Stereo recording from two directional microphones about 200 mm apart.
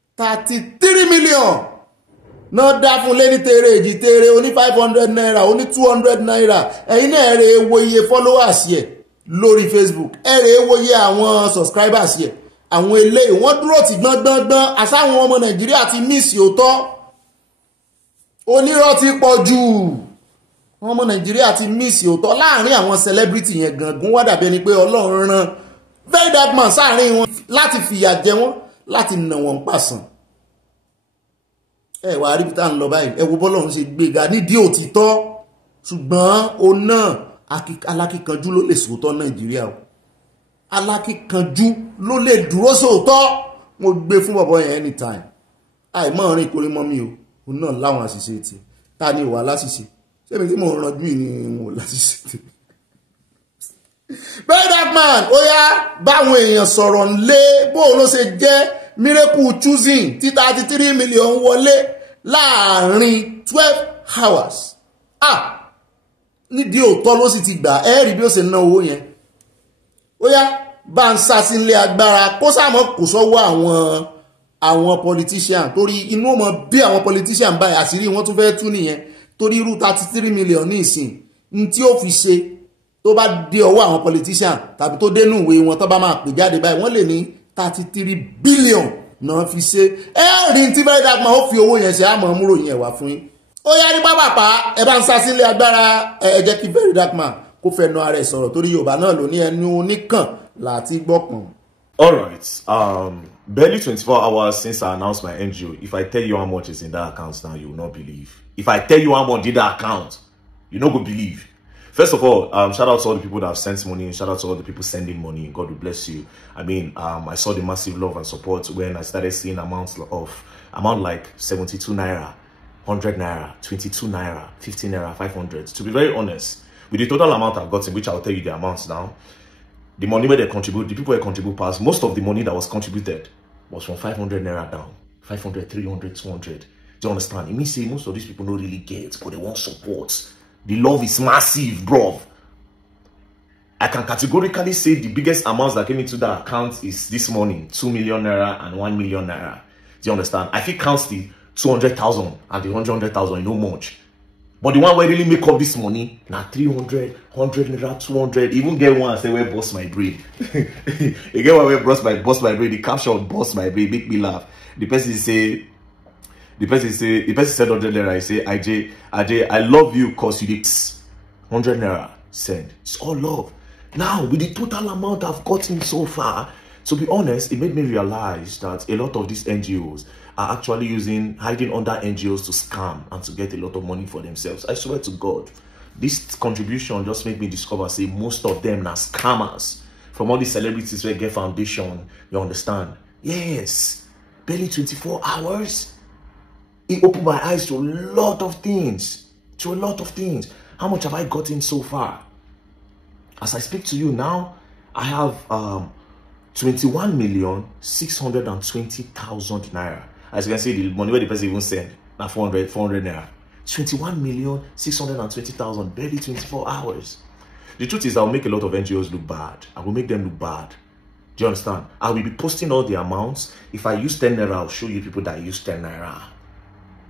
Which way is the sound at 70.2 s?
20° right (ahead or behind).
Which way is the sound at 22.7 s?
20° right (ahead or behind).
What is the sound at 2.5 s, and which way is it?
A man's voice, 25° right (ahead or behind).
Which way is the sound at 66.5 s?
25° right (ahead or behind).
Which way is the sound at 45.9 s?
20° right (ahead or behind).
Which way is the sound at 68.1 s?
20° right (ahead or behind).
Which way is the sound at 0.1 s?
25° right (ahead or behind).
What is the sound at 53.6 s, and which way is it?
A man's voice, 20° right (ahead or behind).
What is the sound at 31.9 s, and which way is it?
Speech, 20° right (ahead or behind).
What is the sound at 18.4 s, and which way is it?
A man's voice, 25° right (ahead or behind).